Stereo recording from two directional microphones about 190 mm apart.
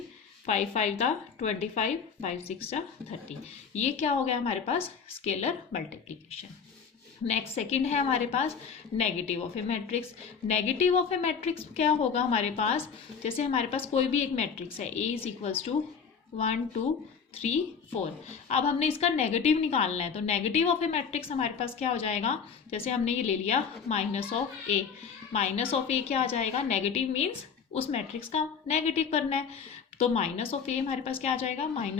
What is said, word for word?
Five five दा twenty five, five six दा thirty. ये क्या हो गया हमारे पास स्केलर मल्टीप्लिकेशन। नेक्स्ट सेकंड है हमारे पास negative of A matrix. Negative of A matrix क्या होगा हमारे पास, जैसे हमारे पास कोई भी एक मैट्रिक्स है ए is equals to one two three four. अब हमने इसका नेगेटिव निकालना है, तो नेगेटिव ऑफ ए मैट्रिक्स हमारे पास क्या हो जाएगा, जैसे हमने ये ले लिया minus of A, minus of ए क्या आ जाएगा, नेगेटिव मीन्स उस मैट्रिक्स का नेगेटिव करना है, तो माइनस ऑफ ए हमारे पास क्या आ जाएगा, माइनस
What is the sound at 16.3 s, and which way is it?
A woman's voice, 35° left (ahead or behind).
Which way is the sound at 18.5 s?
35° left (ahead or behind).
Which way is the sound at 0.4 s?
40° left (ahead or behind).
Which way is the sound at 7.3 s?
35° left (ahead or behind).